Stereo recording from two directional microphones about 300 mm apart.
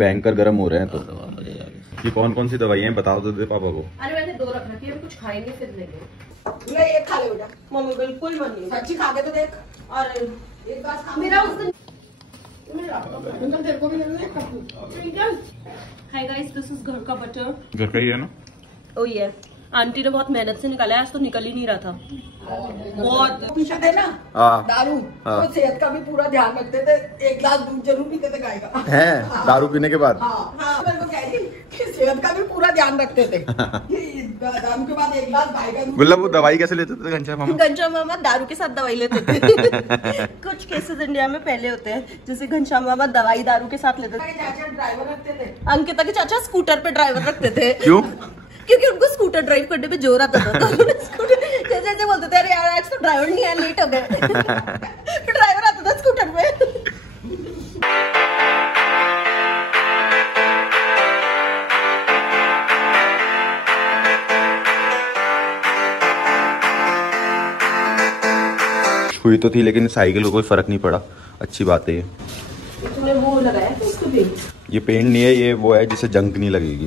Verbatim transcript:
भयंकर गर्म हो रहे हैं। तो ये कौन कौन सी दवाई हैं बता दो दे पापा को। अरे मैंने दो रख रखी है, कुछ खाएंगे फिर लेंगे। ले एक खा ले बेटा, मम्मी बिल्कुल मन नहीं, सच्ची खा के तो देख। और एक बात खा, मेरा उस दिन अंकल तेरे को भी लेना है uncle. Hi guys, this is घर का बटर। घर का ही है ना? ओ ये आंटी ने बहुत मेहनत से निकाला है, आज तो निकल ही नहीं रहा था। बहुत पीछा थे ना दारू, तो सेहत का भी पूरा ध्यान रखते थे, एक गिलास दूध जरूर पीते थे गाय का है हाँ। दारू पीने के बाद हाँ, हाँ, मैं तो कह रही कि सेहत का भी पूरा ध्यान रखते थे। दारू के बाद एक गिलास गाय का दूध। मतलब वो दवाई कैसे लेते थे घनश्याम मामा? घनश्याम मामा दारू के साथ दवाई लेते थे। कुछ केसेस इंडिया में पहले होते हैं, जैसे घनश्याम मामा दवाई दारू के साथ लेते थे। चाचा ड्राइवर रखते थे, अंकिता के चाचा स्कूटर पे ड्राइवर रखते थे। क्यों? क्योंकि उनको स्कूटर ड्राइव करने में जोर आता था, तो स्कूटर जैसे जैसे बोलते थे अरे यार आज तो ड्राइवर नहीं है, लेट हो गए, फिर ड्राइवर आता था स्कूटर पे। हुई तो थी लेकिन साइकिल को कोई फर्क नहीं पड़ा, अच्छी बात है। ये तूने वो लगाया इसको पेंट? ये पेंट नहीं है, ये वो है जिससे जंग नहीं लगेगी।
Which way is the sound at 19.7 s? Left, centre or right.
Centre.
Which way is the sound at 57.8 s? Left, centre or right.
Centre.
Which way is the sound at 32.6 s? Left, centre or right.
Left.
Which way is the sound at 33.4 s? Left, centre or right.
Centre.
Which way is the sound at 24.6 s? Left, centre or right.
Left.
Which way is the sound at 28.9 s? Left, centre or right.
Centre.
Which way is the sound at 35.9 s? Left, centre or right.
Centre.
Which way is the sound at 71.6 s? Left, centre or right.
Centre.